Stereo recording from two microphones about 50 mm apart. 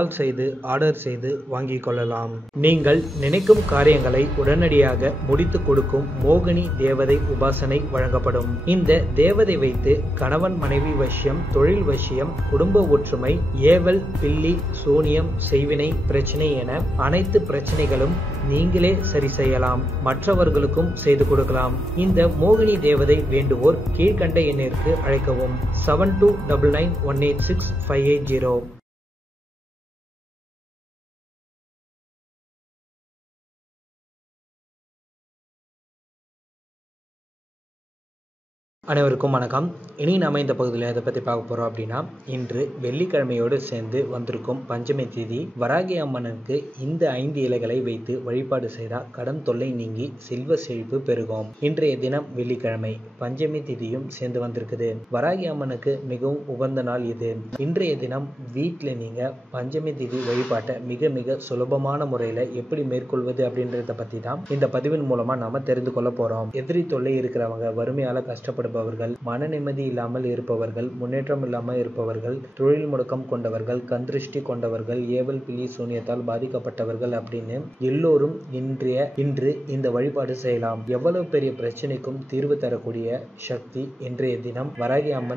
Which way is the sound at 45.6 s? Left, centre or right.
Right.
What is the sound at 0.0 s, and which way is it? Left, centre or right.
Speech, right.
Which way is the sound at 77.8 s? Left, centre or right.
Right.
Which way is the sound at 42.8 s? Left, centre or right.
Right.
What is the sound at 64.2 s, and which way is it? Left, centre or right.
A man's voice, right.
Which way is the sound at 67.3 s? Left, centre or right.
Right.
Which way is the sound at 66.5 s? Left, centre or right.
Right.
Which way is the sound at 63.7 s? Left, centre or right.
Right.